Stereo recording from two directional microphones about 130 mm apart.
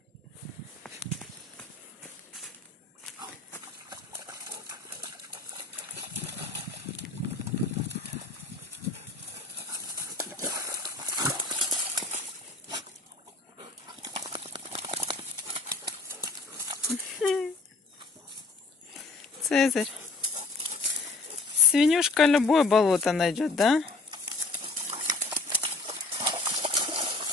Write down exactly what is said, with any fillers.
Цезарь. Свинюшка любое болото найдет, да?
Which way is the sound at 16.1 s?
25° right (ahead or behind).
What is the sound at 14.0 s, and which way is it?
Clip-clop, 30° right (ahead or behind).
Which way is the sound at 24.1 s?
45° right (ahead or behind).